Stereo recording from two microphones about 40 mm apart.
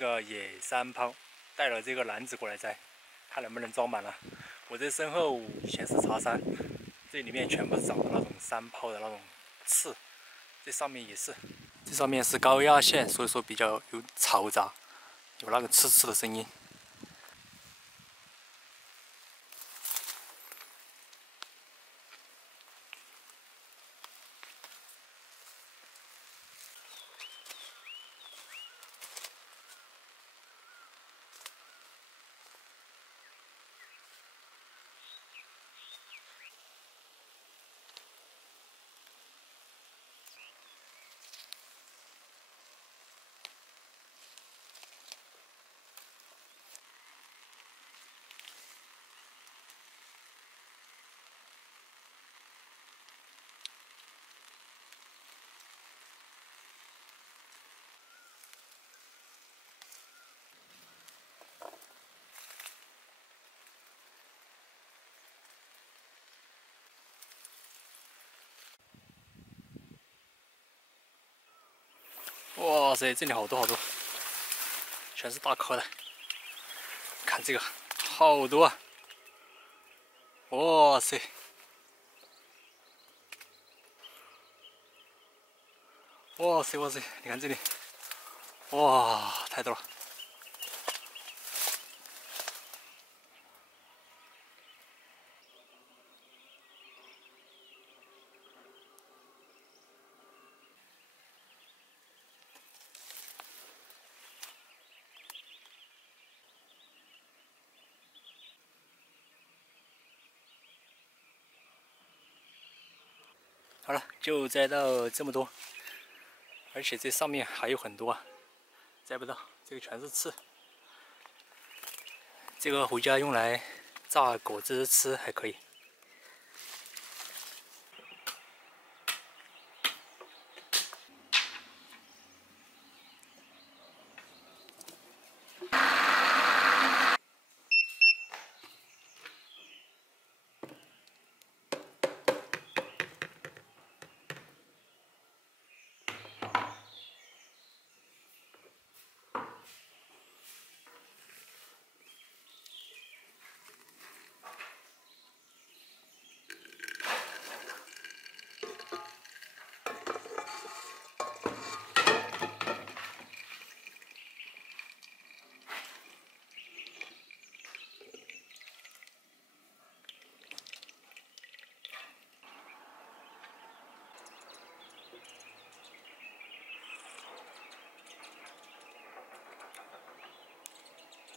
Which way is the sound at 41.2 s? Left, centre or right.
Centre.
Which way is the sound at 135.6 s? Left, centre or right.
Centre.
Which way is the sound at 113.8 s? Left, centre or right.
Centre.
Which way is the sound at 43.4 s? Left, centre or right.
Centre.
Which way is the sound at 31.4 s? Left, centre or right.
Centre.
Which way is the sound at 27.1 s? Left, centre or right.
Centre.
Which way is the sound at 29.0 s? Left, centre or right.
Centre.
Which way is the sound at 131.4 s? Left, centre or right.
Centre.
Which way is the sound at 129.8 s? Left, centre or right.
Right.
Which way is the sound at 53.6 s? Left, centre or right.
Centre.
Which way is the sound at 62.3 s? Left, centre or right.
Centre.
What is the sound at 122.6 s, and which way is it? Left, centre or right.
Speech, centre.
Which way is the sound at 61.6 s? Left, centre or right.
Centre.